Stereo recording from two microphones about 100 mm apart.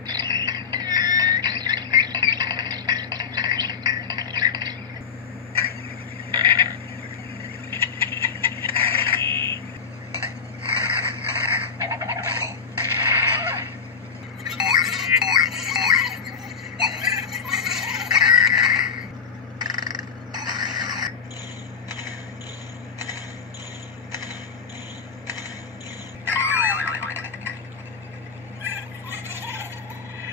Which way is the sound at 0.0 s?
45° right (ahead or behind).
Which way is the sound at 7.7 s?
25° left (ahead or behind).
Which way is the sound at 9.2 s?
25° left (ahead or behind).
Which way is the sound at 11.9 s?
30° right (ahead or behind).